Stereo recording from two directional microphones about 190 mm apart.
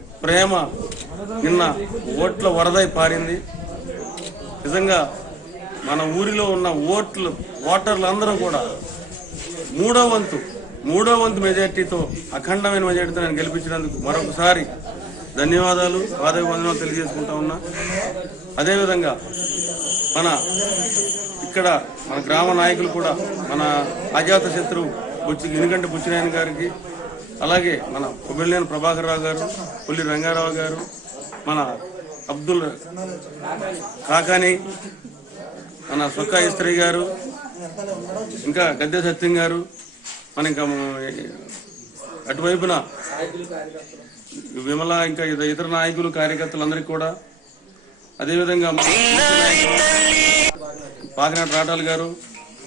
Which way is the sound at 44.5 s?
15° left (ahead or behind).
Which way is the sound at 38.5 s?
15° left (ahead or behind).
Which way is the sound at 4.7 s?
10° left (ahead or behind).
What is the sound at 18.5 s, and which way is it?
A man's voice, 15° left (ahead or behind).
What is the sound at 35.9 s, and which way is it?
A man's voice, 15° left (ahead or behind).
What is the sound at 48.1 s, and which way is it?
A man's voice, 15° left (ahead or behind).